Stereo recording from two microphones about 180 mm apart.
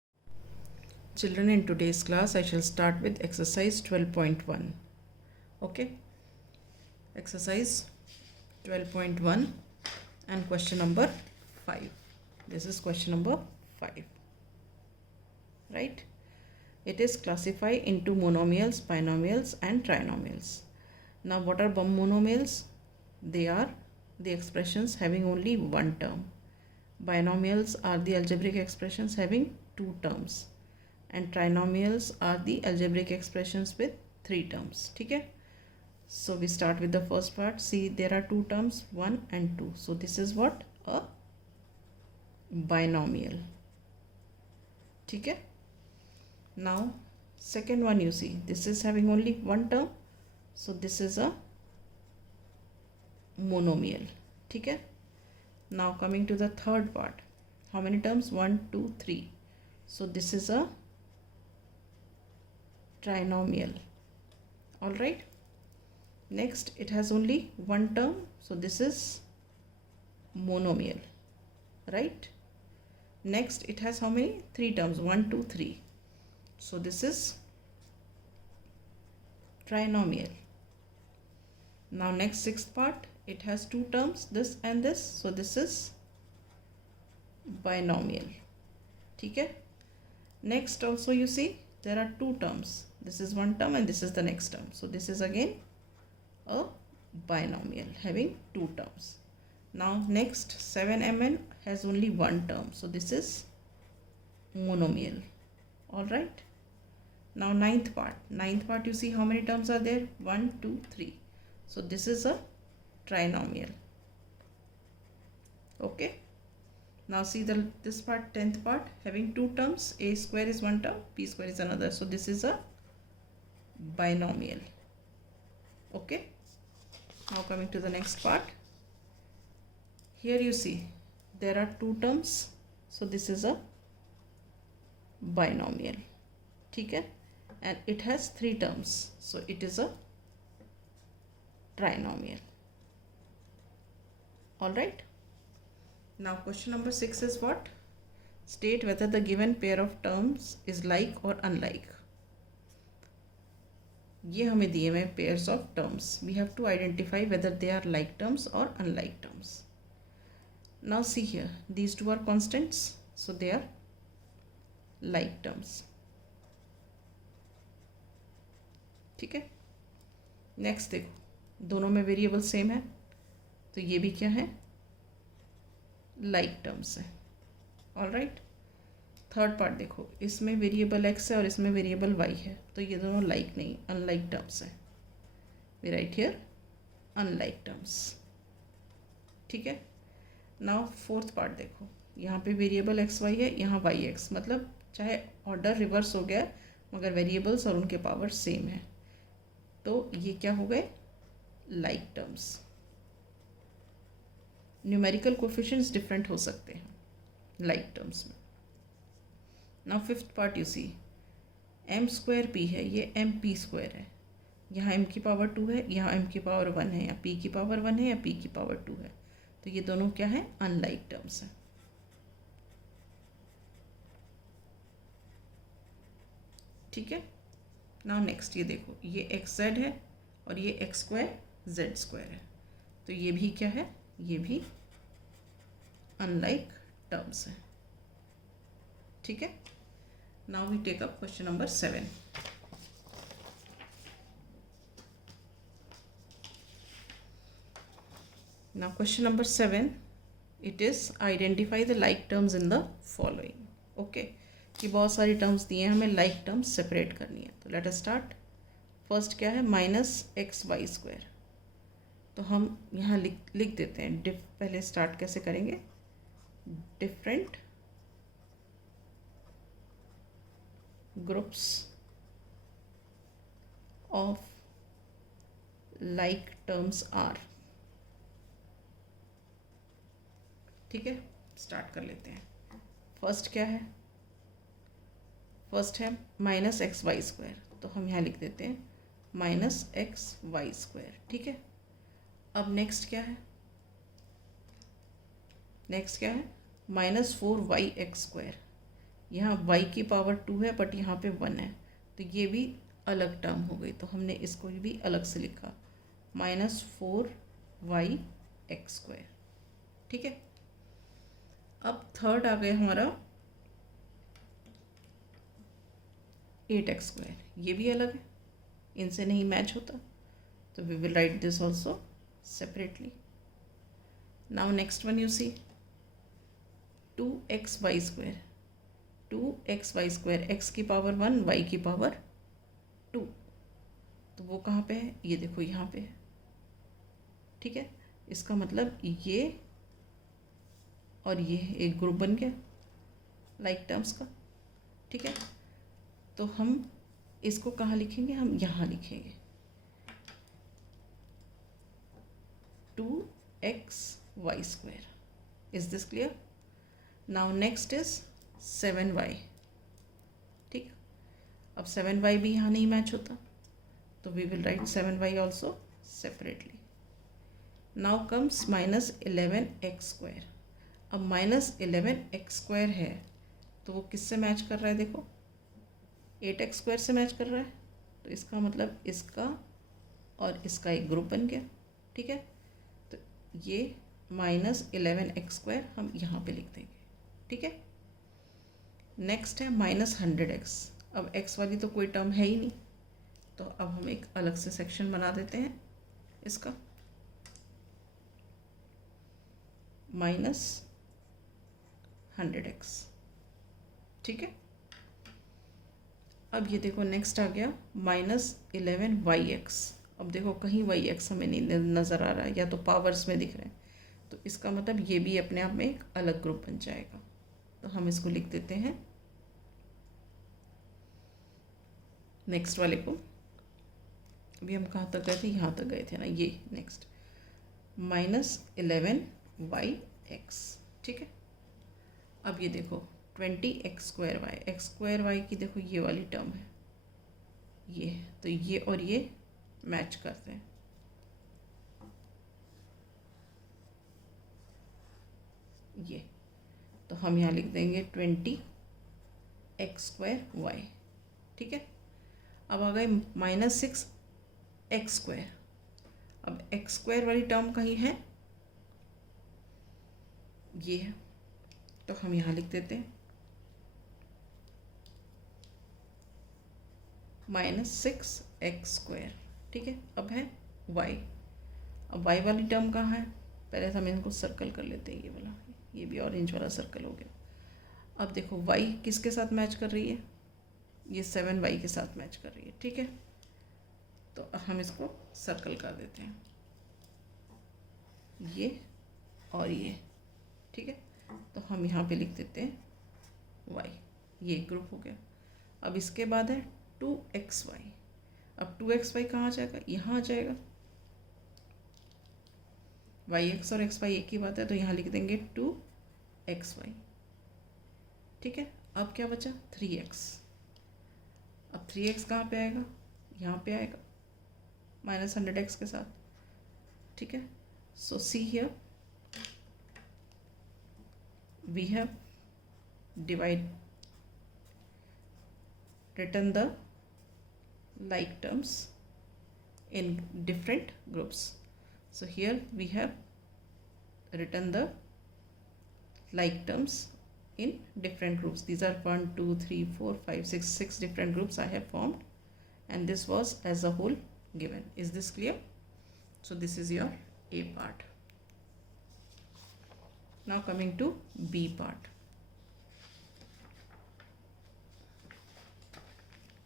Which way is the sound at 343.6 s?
55° right (ahead or behind).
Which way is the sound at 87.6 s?
55° right (ahead or behind).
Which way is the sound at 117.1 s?
60° right (ahead or behind).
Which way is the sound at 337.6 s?
55° right (ahead or behind).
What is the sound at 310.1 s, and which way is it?
Speech, 65° right (ahead or behind).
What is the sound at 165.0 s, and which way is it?
Speech, 55° right (ahead or behind).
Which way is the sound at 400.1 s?
55° right (ahead or behind).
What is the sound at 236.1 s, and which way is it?
Speech, 60° right (ahead or behind).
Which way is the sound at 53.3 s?
50° right (ahead or behind).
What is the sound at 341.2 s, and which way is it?
A woman's voice, 50° right (ahead or behind).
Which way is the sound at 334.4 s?
55° right (ahead or behind).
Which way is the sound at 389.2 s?
60° right (ahead or behind).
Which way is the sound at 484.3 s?
65° right (ahead or behind).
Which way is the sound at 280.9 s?
60° right (ahead or behind).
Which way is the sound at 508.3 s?
60° right (ahead or behind).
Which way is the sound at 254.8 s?
55° right (ahead or behind).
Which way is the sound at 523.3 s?
55° right (ahead or behind).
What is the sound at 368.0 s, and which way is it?
Speech, 60° right (ahead or behind).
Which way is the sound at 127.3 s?
65° right (ahead or behind).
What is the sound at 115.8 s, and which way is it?
Speech, 60° right (ahead or behind).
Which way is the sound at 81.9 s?
60° right (ahead or behind).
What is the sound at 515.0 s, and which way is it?
Speech, 55° right (ahead or behind).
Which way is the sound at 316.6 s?
55° right (ahead or behind).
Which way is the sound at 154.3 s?
60° right (ahead or behind).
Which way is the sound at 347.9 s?
55° right (ahead or behind).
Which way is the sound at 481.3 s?
60° right (ahead or behind).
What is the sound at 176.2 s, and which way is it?
Speech, 55° right (ahead or behind).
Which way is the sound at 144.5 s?
50° right (ahead or behind).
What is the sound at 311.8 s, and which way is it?
A woman's voice, 65° right (ahead or behind).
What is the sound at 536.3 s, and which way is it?
Speech, 55° right (ahead or behind).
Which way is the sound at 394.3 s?
65° right (ahead or behind).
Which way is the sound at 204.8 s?
55° right (ahead or behind).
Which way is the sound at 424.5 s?
65° right (ahead or behind).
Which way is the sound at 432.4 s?
60° right (ahead or behind).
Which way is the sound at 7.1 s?
75° right (ahead or behind).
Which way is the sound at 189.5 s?
55° right (ahead or behind).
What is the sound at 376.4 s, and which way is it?
Speech, 55° right (ahead or behind).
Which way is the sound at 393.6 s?
60° right (ahead or behind).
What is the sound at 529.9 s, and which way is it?
Speech, 60° right (ahead or behind).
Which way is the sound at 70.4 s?
55° right (ahead or behind).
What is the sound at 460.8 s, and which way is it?
Speech, 60° right (ahead or behind).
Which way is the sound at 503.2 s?
55° right (ahead or behind).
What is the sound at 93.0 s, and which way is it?
Speech, 55° right (ahead or behind).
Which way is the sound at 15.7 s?
50° right (ahead or behind).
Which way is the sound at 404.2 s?
60° right (ahead or behind).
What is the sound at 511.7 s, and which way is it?
Speech, 60° right (ahead or behind).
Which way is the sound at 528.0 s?
55° right (ahead or behind).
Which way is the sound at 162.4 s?
60° right (ahead or behind).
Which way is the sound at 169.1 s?
55° right (ahead or behind).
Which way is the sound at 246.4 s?
40° right (ahead or behind).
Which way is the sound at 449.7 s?
55° right (ahead or behind).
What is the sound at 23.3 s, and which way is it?
Speech, 60° right (ahead or behind).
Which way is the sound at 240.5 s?
70° right (ahead or behind).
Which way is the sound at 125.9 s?
60° right (ahead or behind).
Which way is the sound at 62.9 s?
55° right (ahead or behind).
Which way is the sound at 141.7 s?
50° right (ahead or behind).